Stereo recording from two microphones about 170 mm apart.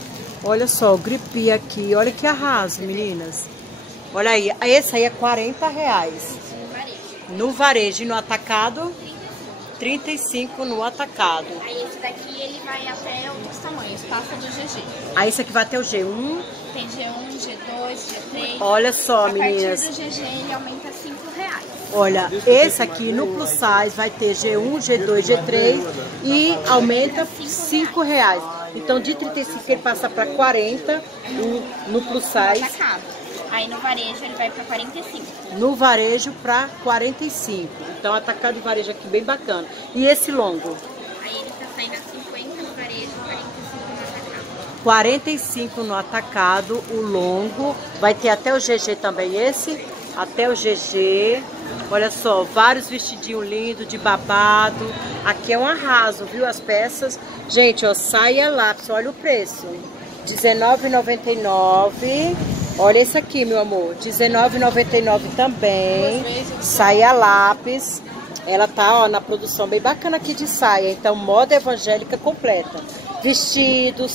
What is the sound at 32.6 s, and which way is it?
A woman's voice, 35° right (ahead or behind).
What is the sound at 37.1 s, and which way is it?
Speech, 25° right (ahead or behind).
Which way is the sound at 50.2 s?
10° right (ahead or behind).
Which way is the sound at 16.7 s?
35° left (ahead or behind).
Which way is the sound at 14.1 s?
30° left (ahead or behind).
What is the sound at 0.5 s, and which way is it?
Speech, 20° left (ahead or behind).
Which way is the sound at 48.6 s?
25° left (ahead or behind).